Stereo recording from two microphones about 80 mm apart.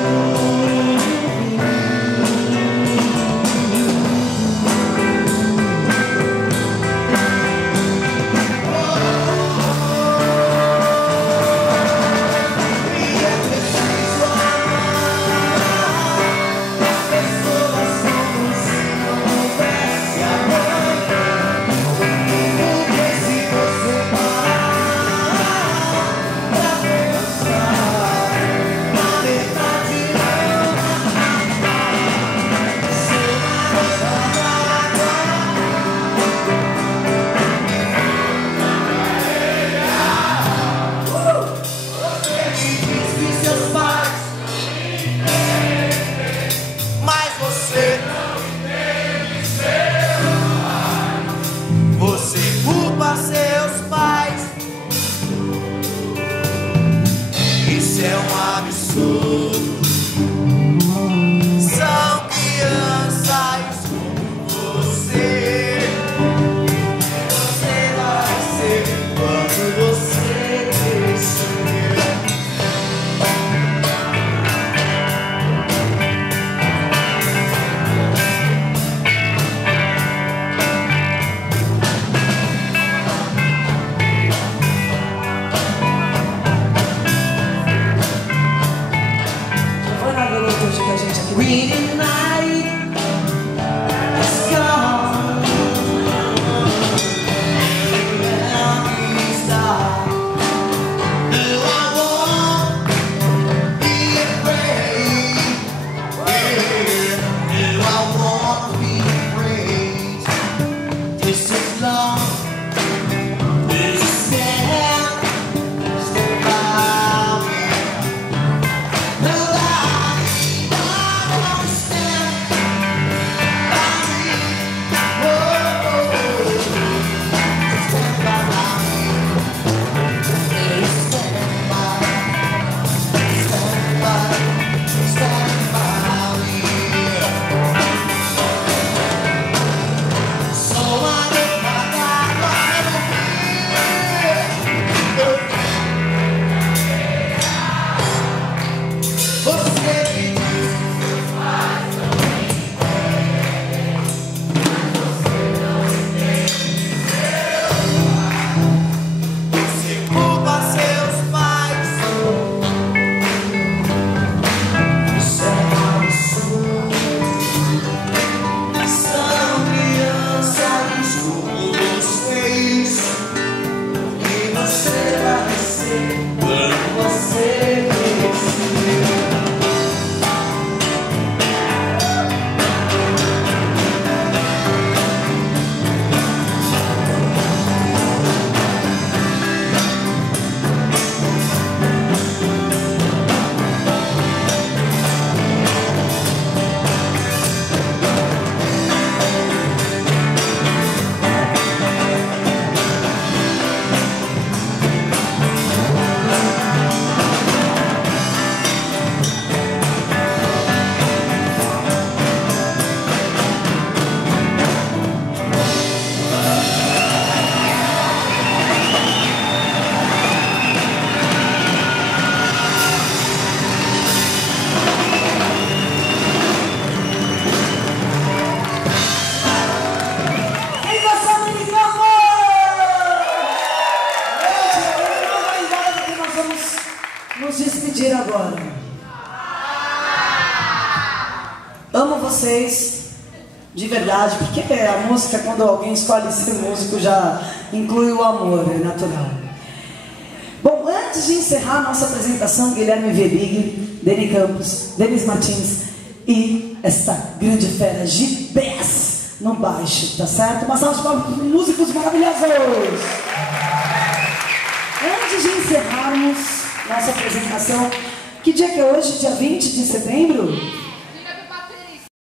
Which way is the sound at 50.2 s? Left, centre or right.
Centre.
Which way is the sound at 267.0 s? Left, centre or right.
Centre.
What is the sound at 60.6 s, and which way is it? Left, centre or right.
Music, centre.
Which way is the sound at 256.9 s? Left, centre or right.
Centre.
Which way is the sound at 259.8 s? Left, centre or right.
Centre.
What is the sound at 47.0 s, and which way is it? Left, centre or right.
Music, centre.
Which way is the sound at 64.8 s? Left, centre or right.
Centre.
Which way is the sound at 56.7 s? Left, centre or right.
Centre.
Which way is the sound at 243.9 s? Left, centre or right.
Centre.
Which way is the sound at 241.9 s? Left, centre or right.
Centre.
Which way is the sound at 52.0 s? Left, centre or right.
Centre.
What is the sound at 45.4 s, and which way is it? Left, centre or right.
Music, centre.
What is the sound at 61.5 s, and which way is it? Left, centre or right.
Music, centre.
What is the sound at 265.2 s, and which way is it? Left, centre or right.
Speech, centre.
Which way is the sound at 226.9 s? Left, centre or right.
Centre.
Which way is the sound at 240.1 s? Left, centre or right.
Centre.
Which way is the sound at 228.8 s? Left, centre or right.
Centre.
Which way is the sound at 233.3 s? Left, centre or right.
Centre.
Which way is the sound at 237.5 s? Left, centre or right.
Centre.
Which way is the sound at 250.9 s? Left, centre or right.
Centre.